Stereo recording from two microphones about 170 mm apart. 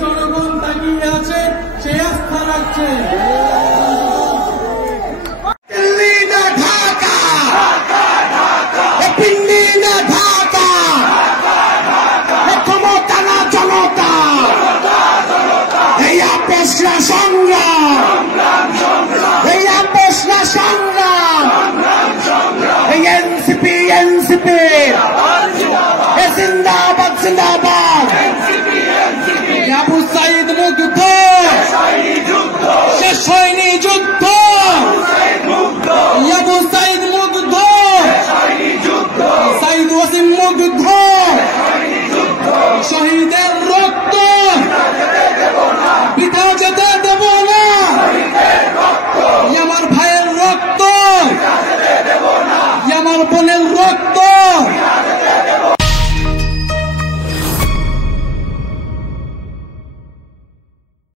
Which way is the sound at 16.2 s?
20° right (ahead or behind).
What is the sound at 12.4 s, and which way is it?
Music, 20° right (ahead or behind).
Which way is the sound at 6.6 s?
20° right (ahead or behind).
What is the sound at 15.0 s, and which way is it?
Crowd, centre (ahead or behind).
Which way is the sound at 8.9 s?
20° right (ahead or behind).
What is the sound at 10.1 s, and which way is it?
Music, 20° right (ahead or behind).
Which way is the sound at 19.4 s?
20° right (ahead or behind).